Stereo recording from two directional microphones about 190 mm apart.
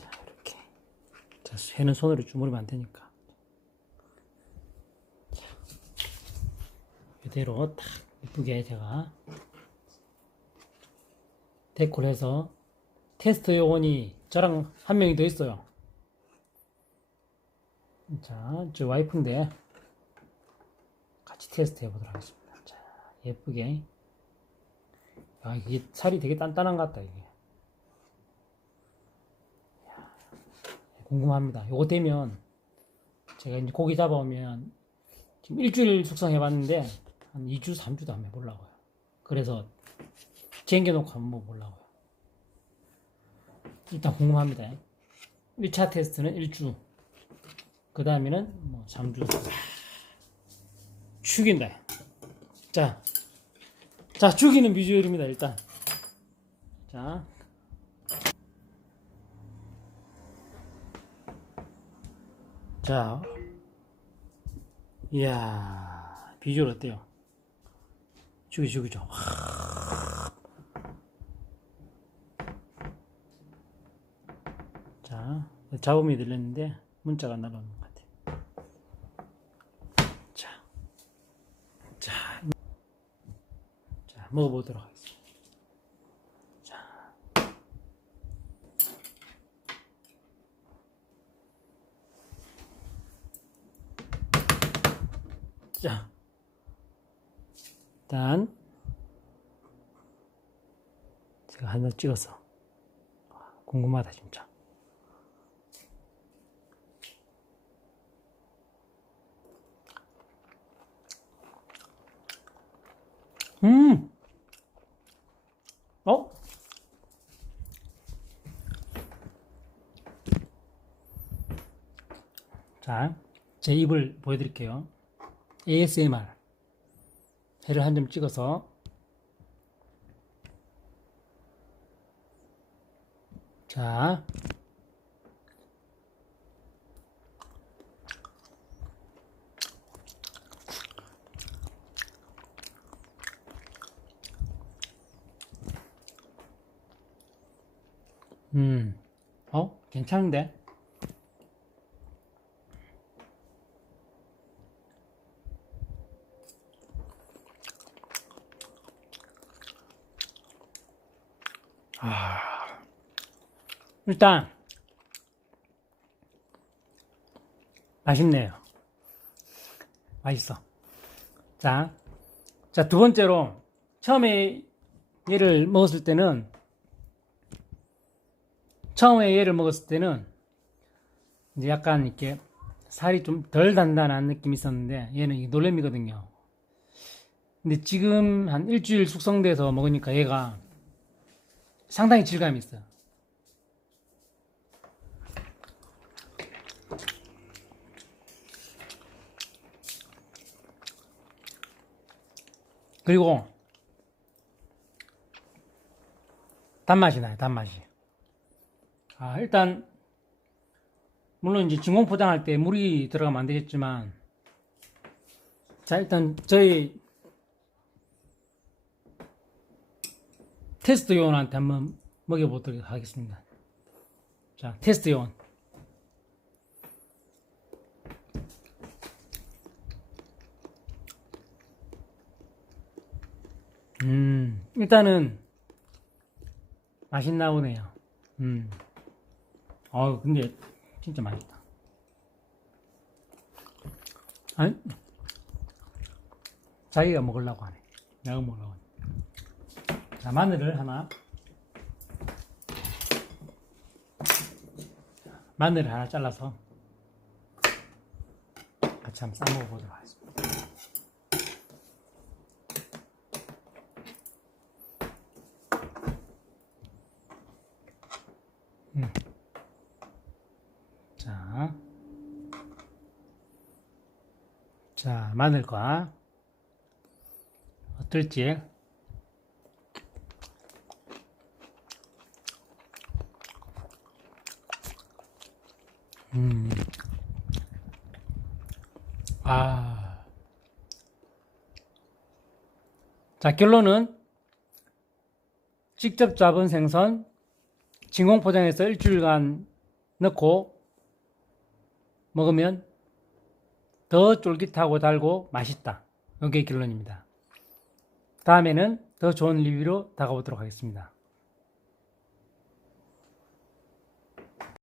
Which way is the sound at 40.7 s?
30° left (ahead or behind).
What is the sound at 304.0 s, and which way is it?
Speech, 5° left (ahead or behind).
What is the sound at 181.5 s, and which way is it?
Speech, 10° left (ahead or behind).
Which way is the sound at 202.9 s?
Centre (ahead or behind).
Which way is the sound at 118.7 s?
20° left (ahead or behind).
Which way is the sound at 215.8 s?
10° left (ahead or behind).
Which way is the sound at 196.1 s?
Centre (ahead or behind).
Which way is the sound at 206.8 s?
5° left (ahead or behind).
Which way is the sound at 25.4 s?
25° left (ahead or behind).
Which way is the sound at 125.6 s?
20° left (ahead or behind).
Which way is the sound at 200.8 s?
15° left (ahead or behind).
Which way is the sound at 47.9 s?
30° left (ahead or behind).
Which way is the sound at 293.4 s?
10° left (ahead or behind).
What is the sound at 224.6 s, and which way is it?
Speech, 5° left (ahead or behind).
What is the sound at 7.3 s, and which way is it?
Speech, 35° left (ahead or behind).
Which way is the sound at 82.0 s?
10° left (ahead or behind).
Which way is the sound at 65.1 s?
15° left (ahead or behind).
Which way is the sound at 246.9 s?
15° left (ahead or behind).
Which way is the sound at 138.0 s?
Centre (ahead or behind).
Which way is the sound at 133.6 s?
20° left (ahead or behind).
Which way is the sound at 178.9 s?
5° left (ahead or behind).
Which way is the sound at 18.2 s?
20° left (ahead or behind).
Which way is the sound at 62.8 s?
15° left (ahead or behind).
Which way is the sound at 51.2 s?
35° left (ahead or behind).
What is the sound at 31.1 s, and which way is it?
Speech, 20° left (ahead or behind).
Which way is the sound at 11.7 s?
30° left (ahead or behind).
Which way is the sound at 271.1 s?
Centre (ahead or behind).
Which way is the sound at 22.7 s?
20° left (ahead or behind).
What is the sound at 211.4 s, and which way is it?
Speech, centre (ahead or behind).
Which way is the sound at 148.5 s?
5° left (ahead or behind).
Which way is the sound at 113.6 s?
10° right (ahead or behind).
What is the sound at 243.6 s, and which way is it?
Chewing, 10° left (ahead or behind).